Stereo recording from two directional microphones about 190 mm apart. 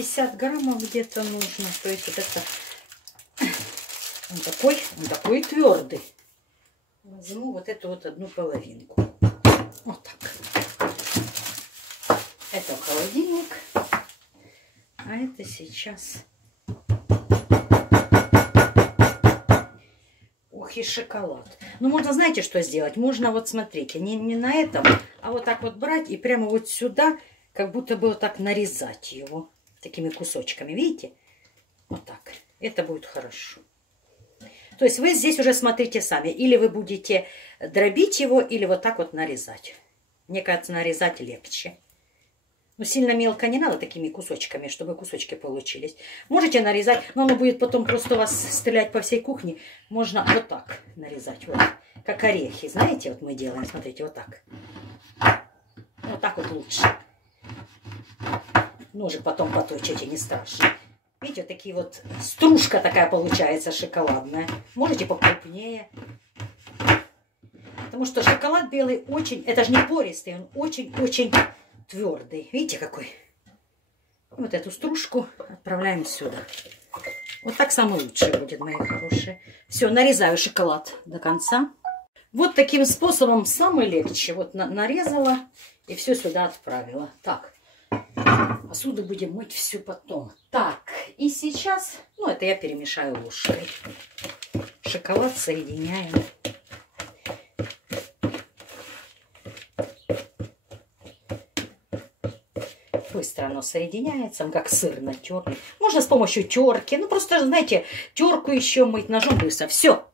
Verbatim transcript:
пятьдесят граммов где-то нужно. То есть вот это... Он такой, он такой твердый. Возьму вот эту вот одну половинку. Вот так. Это в холодильник. А это сейчас... Ох, и шоколад. Ну, можно, знаете, что сделать? Можно, вот смотрите, не, не на этом, а вот так вот брать и прямо вот сюда, как будто бы вот так нарезать его такими кусочками. Видите? Вот так. Это будет хорошо. То есть вы здесь уже смотрите сами. Или вы будете дробить его, или вот так вот нарезать. Мне кажется, нарезать легче. Но сильно мелко не надо такими кусочками, чтобы кусочки получились. Можете нарезать, но оно будет потом просто у вас стрелять по всей кухне. Можно вот так нарезать, вот, как орехи. Знаете, вот мы делаем, смотрите, вот так. Вот так вот лучше. Ножик потом поточите, не страшно. Видите, вот такие вот, стружка такая получается шоколадная. Можете покрупнее. Потому что шоколад белый очень, это же не пористый, он очень-очень... твердый. Видите, какой? Вот эту стружку отправляем сюда. Вот так самое лучшее будет, мои хорошие. Все, нарезаю шоколад до конца. Вот таким способом самый легче. Вот на нарезала и все сюда отправила. Так, посуду будем мыть всю потом. Так, и сейчас, ну это я перемешаю ложкой. Шоколад соединяем. Быстро оно соединяется, как сыр натерный. Можно с помощью терки. Ну, просто, знаете, терку еще мыть ножом быстро. Все.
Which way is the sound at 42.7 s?
55° left (ahead or behind).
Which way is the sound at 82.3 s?
45° left (ahead or behind).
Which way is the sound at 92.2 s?
50° left (ahead or behind).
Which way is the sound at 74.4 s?
50° left (ahead or behind).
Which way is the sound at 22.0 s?
50° left (ahead or behind).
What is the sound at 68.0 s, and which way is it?
Speech, 55° left (ahead or behind).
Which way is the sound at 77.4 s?
55° left (ahead or behind).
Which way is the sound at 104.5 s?
45° left (ahead or behind).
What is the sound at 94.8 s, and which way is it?
Speech, 50° left (ahead or behind).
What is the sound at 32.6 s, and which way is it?
A woman's voice, 55° left (ahead or behind).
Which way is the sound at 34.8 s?
55° left (ahead or behind).